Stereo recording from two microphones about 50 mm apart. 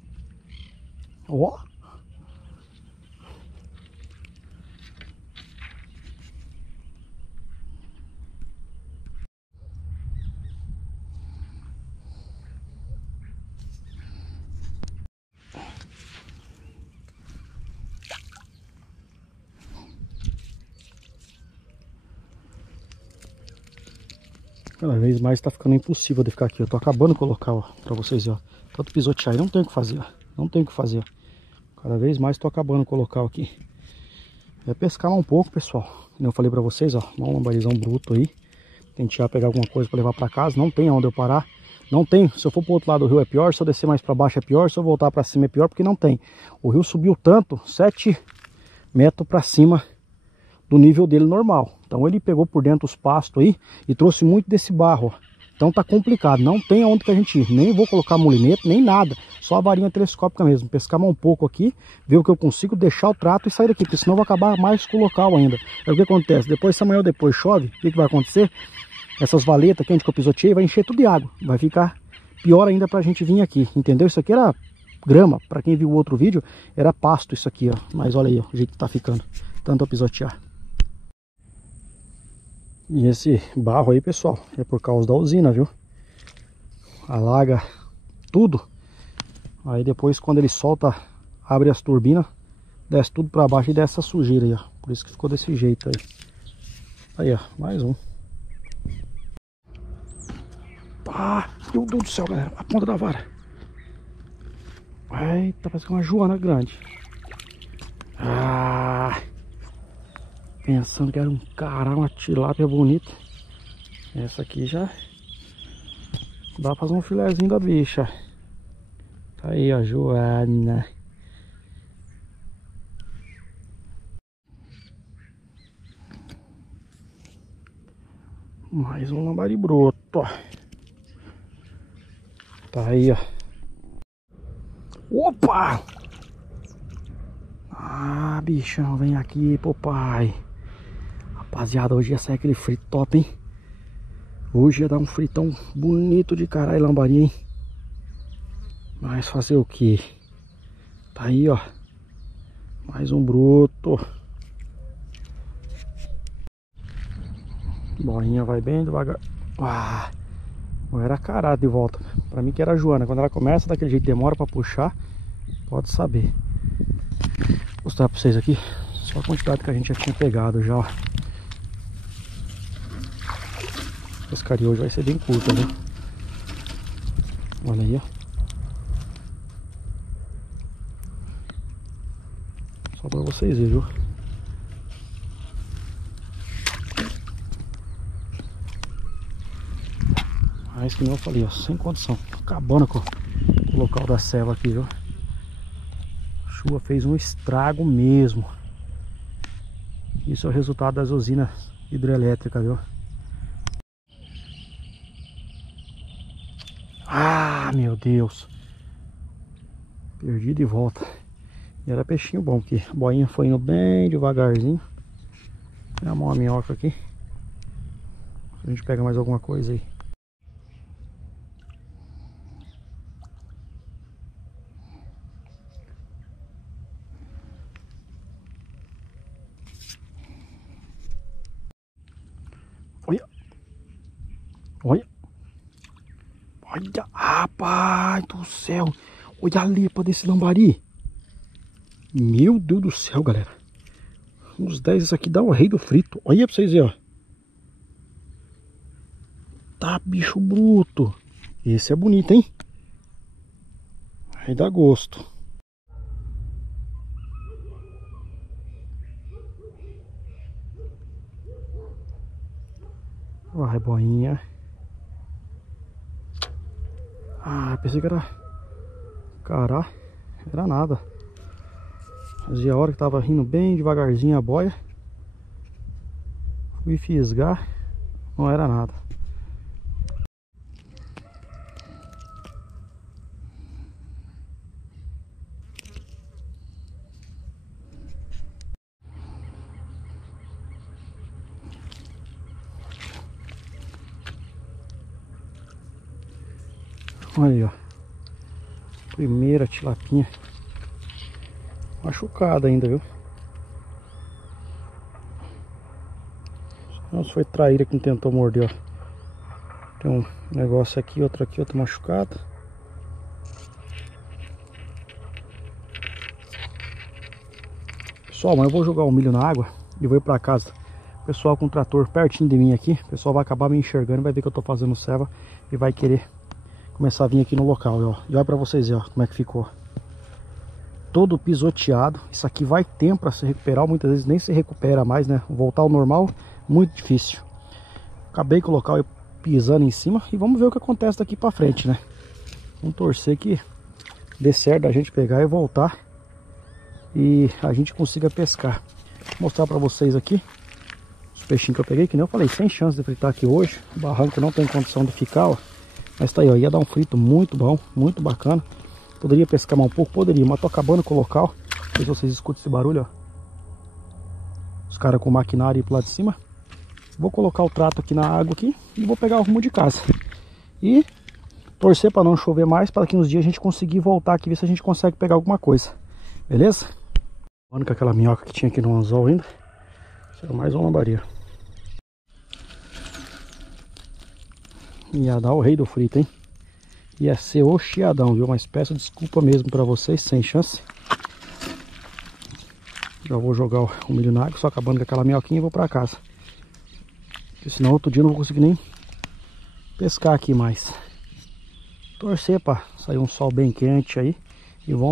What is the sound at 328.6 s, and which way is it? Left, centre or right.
Speech, left.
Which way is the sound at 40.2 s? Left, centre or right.
Right.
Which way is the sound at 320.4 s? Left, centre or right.
Right.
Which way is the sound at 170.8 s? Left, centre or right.
Centre.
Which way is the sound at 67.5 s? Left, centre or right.
Left.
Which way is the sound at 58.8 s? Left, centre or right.
Right.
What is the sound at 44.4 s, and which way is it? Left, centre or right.
Speech, right.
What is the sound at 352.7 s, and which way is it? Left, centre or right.
Speech, right.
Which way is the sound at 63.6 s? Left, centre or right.
Left.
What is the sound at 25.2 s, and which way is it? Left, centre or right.
Speech, right.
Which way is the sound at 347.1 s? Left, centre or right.
Right.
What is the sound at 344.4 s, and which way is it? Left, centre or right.
Speech, right.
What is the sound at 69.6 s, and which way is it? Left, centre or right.
Speech, left.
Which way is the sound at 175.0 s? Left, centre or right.
Centre.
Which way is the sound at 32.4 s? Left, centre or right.
Right.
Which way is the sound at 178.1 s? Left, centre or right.
Centre.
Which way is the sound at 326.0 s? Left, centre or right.
Right.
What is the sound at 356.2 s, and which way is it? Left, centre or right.
Speech, right.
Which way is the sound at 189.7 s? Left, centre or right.
Centre.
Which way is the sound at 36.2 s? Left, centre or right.
Right.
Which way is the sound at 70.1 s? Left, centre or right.
Right.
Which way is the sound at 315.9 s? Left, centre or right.
Left.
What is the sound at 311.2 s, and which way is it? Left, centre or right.
Speech, right.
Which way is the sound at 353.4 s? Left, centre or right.
Centre.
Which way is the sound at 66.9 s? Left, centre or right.
Right.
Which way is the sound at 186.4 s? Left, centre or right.
Left.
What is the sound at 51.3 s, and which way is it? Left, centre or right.
Speech, right.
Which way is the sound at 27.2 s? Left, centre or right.
Right.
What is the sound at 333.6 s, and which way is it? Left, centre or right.
Speech, right.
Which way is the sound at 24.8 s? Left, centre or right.
Right.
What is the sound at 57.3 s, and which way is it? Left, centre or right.
Speech, left.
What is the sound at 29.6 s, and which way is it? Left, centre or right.
Speech, right.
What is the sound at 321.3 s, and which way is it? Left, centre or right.
Speech, right.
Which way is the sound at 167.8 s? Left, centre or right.
Right.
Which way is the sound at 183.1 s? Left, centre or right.
Left.